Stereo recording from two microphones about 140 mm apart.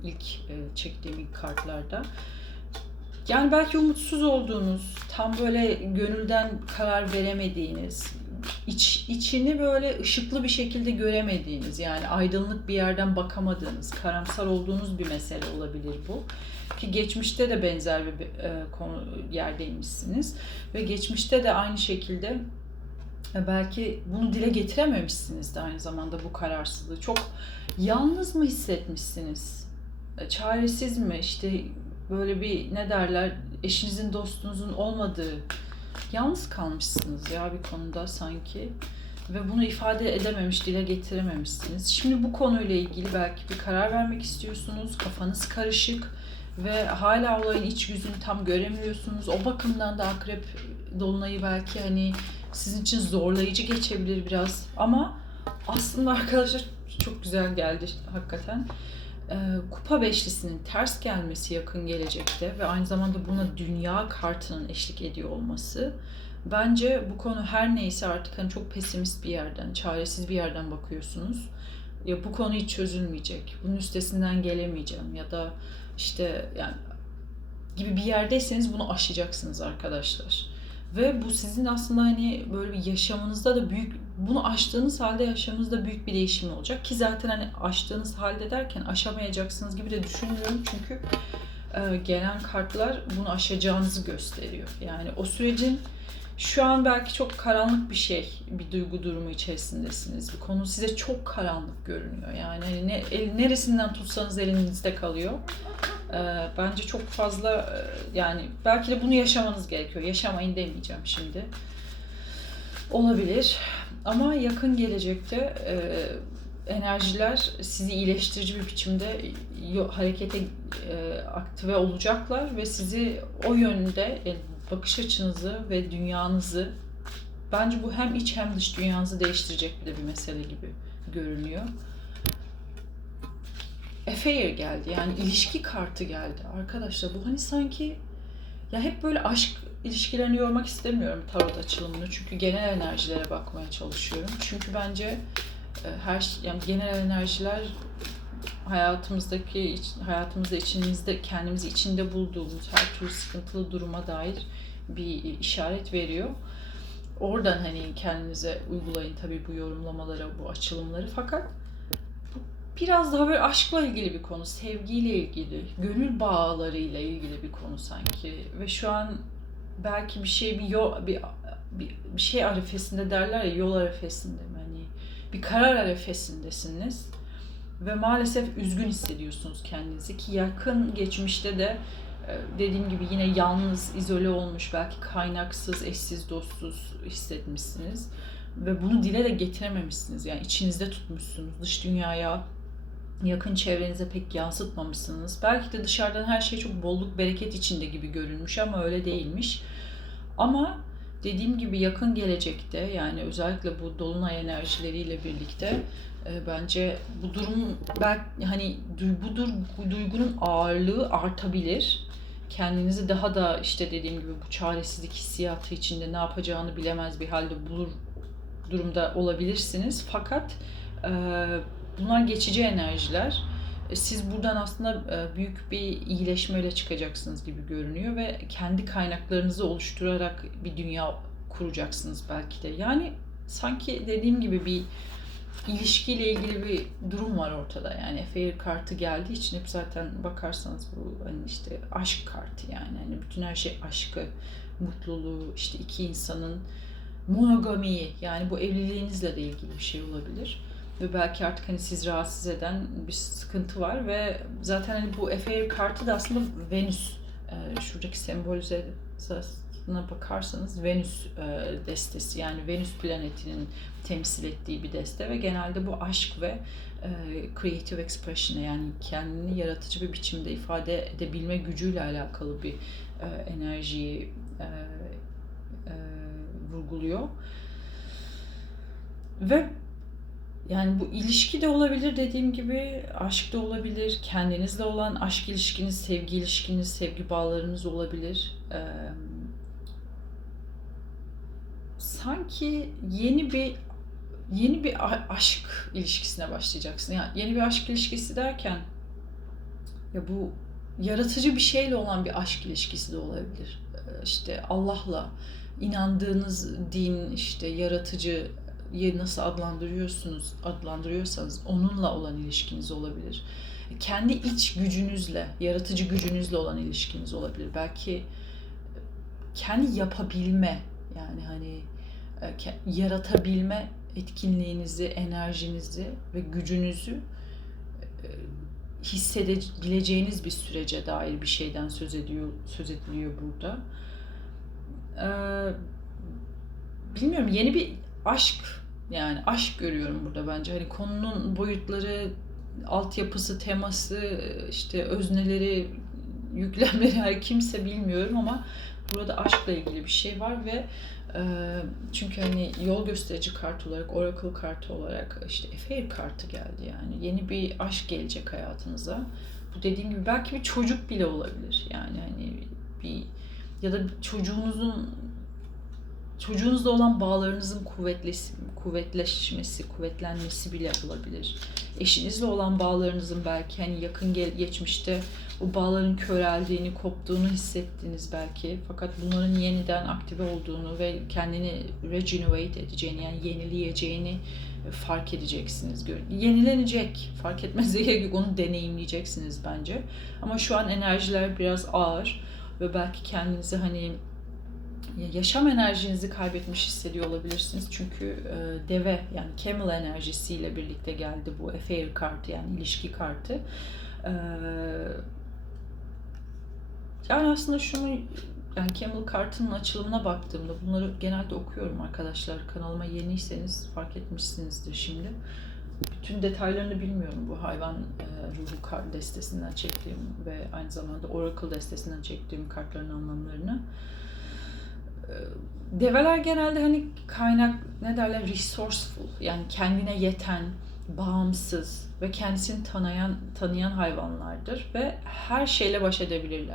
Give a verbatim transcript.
ilk e, çektiğim ilk kartlarda. Yani belki umutsuz olduğunuz, tam böyle gönülden karar veremediğiniz, iç, içini böyle ışıklı bir şekilde göremediğiniz, yani aydınlık bir yerden bakamadığınız, karamsar olduğunuz bir mesele olabilir bu. Ki geçmişte de benzer bir e, konu yerdeymişsiniz ve geçmişte de aynı şekilde e, belki bunu dile getirememişsiniz de aynı zamanda bu kararsızlığı. Çok yalnız mı hissetmişsiniz? E, çaresiz mi? İşte böyle bir ne derler, eşinizin, dostunuzun olmadığı, yalnız kalmışsınız ya bir konuda sanki ve bunu ifade edememiş, dile getirememişsiniz. Şimdi bu konuyla ilgili belki bir karar vermek istiyorsunuz, kafanız karışık ve hala olayın iç yüzünü tam göremiyorsunuz. O bakımdan da akrep dolunayı belki hani sizin için zorlayıcı geçebilir biraz ama aslında arkadaşlar çok güzel geldi hakikaten. Kupa beşlisinin ters gelmesi yakın gelecekte ve aynı zamanda buna dünya kartının eşlik ediyor olması, bence bu konu her neyse artık hani çok pesimist bir yerden, çaresiz bir yerden bakıyorsunuz. Ya bu konu hiç çözülmeyecek, bunun üstesinden gelemeyeceğim ya da işte yani gibi bir yerdeyseniz bunu aşacaksınız arkadaşlar. Ve bu sizin aslında hani böyle bir yaşamınızda da büyük, bunu aştığınız halde yaşamınızda büyük bir değişim olacak. Ki zaten hani aştığınız halde derken aşamayacaksınız gibi de düşünmüyorum. Çünkü e, gelen kartlar bunu aşacağınızı gösteriyor. Yani o sürecin şu an belki çok karanlık bir şey, bir duygu durumu içerisindesiniz. Bir konu size çok karanlık görünüyor. Yani hani ne, el, neresinden tutsanız elinizde kalıyor. E, bence çok fazla e, yani belki de bunu yaşamanız gerekiyor. Yaşamayın demeyeceğim şimdi. Olabilir. Ama yakın gelecekte e, enerjiler sizi iyileştirici bir biçimde harekete e, aktive olacaklar ve sizi o yönde e, bakış açınızı ve dünyanızı, bence bu hem iç hem dış dünyanızı değiştirecek bir de bir mesele gibi görünüyor. Affair geldi, yani ilişki kartı geldi arkadaşlar. Bu hani sanki ya hep böyle aşk ilişkilerini yormak istemiyorum tarot açılımını, çünkü genel enerjilere bakmaya çalışıyorum. Çünkü bence her yani genel enerjiler hayatımızdaki hayatımızda içimizde kendimizi içinde bulduğumuz her türlü sıkıntılı duruma dair bir işaret veriyor. Oradan hani kendinize uygulayın tabii bu yorumlamaları, bu açılımları. Fakat biraz daha böyle aşkla ilgili bir konu, sevgiyle ilgili, gönül bağlarıyla ilgili bir konu sanki. Ve şu an belki bir şey bir yol, bir, bir, bir şey arifesinde derler ya, yol arifesinde mi? Hani bir karar arifesindesiniz. Ve maalesef üzgün hissediyorsunuz kendinizi ki yakın geçmişte de dediğim gibi yine yalnız, izole olmuş, belki kaynaksız, eşsiz, dostsuz hissetmişsiniz. Ve bunu dile de getirememişsiniz. Yani içinizde tutmuşsunuz. Dış dünyaya, yakın çevrenize pek yansıtmamışsınız. Belki de dışarıdan her şey çok bolluk, bereket içinde gibi görünmüş ama öyle değilmiş. Ama dediğim gibi yakın gelecekte, yani özellikle bu dolunay enerjileriyle birlikte e, bence bu durum belki hani bu, dur, bu duygunun ağırlığı artabilir. Kendinizi daha da işte dediğim gibi bu çaresizlik hissiyatı içinde ne yapacağını bilemez bir halde bulur durumda olabilirsiniz. Fakat e, bunlar geçici enerjiler. Siz buradan aslında büyük bir iyileşmeyle çıkacaksınız gibi görünüyor ve kendi kaynaklarınızı oluşturarak bir dünya kuracaksınız belki de. Yani sanki dediğim gibi bir ilişkiyle ilgili bir durum var ortada. Yani affair kartı geldiği için hep zaten bakarsanız bu hani işte aşk kartı yani. Yani bütün her şey aşkı, mutluluğu, işte iki insanın monogamiyi, yani bu evliliğinizle de ilgili bir şey olabilir. Ve belki artık hani siz rahatsız eden bir sıkıntı var ve zaten hani bu affair kartı da aslında Venüs. Ee, şuradaki sembolizasına bakarsanız Venüs e, destesi, yani Venüs planetinin temsil ettiği bir deste ve genelde bu aşk ve e, creative expression, yani kendini yaratıcı bir biçimde ifade edebilme gücüyle alakalı bir e, enerjiyi e, e, vurguluyor. Ve yani bu ilişki de olabilir, dediğim gibi aşk da olabilir, kendinizle olan aşk ilişkiniz, sevgi ilişkiniz, sevgi bağlarınız olabilir. Ee, sanki yeni bir yeni bir aşk ilişkisine başlayacaksın. Yani yeni bir aşk ilişkisi derken ya bu yaratıcı bir şeyle olan bir aşk ilişkisi de olabilir. Ee, işte Allah'la, inandığınız din, işte yaratıcı nasıl adlandırıyorsunuz, adlandırıyorsanız onunla olan ilişkiniz olabilir. Kendi iç gücünüzle, yaratıcı gücünüzle olan ilişkiniz olabilir. Belki kendi yapabilme, yani hani yaratabilme etkinliğinizi, enerjinizi ve gücünüzü hissedebileceğiniz bir sürece dair bir şeyden söz ediyor, söz ediliyor burada. Ee, bilmiyorum, yeni bir aşk, yani aşk görüyorum burada bence. Hani konunun boyutları, altyapısı, teması, işte özneleri, yüklemleri her kimse bilmiyorum ama burada aşkla ilgili bir şey var ve e, çünkü hani yol gösterici kart olarak, oracle kartı olarak işte affair kartı geldi yani. Yeni bir aşk gelecek hayatınıza. Bu dediğim gibi belki bir çocuk bile olabilir. Yani hani bir ya da çocuğunuzun çocuğunuzla olan bağlarınızın kuvvetleşmesi, kuvvetlenmesi bile olabilir. Eşinizle olan bağlarınızın belki hani yakın geçmişte o bağların köreldiğini, koptuğunu hissettiniz belki. Fakat bunların yeniden aktive olduğunu ve kendini regenerate edeceğini, yani yenileyeceğini fark edeceksiniz. Yenilenecek, fark etmenize gerek yok, onu deneyimleyeceksiniz bence. Ama şu an enerjiler biraz ağır ve belki kendinizi hani yaşam enerjinizi kaybetmiş hissediyor olabilirsiniz. Çünkü e, deve, yani camel enerjisiyle birlikte geldi bu affair kartı, yani ilişki kartı. E, yani aslında şunu, yani camel kartının açılımına baktığımda, bunları genelde okuyorum arkadaşlar. Kanalıma yeniyseniz fark etmişsinizdir şimdi. Bütün detaylarını bilmiyorum bu hayvan e, ruhu kart destesinden çektiğim ve aynı zamanda oracle destesinden çektiğim kartların anlamlarını. Develer genelde hani kaynak, ne derler, resourceful, yani kendine yeten, bağımsız ve kendisini tanıyan tanıyan hayvanlardır ve her şeyle baş edebilirler.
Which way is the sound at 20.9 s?
25° right (ahead or behind).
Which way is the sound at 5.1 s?
30° right (ahead or behind).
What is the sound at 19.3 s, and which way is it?
Speech, 30° right (ahead or behind).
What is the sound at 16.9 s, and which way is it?
Speech, 30° right (ahead or behind).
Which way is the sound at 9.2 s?
25° right (ahead or behind).